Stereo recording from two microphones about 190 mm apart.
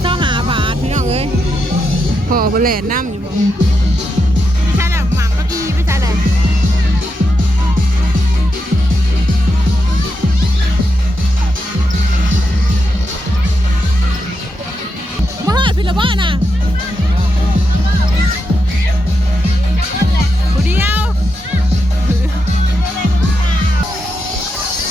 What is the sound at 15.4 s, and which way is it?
Music, 25° right (ahead or behind).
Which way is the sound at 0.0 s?
25° right (ahead or behind).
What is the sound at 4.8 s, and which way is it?
Music, 15° right (ahead or behind).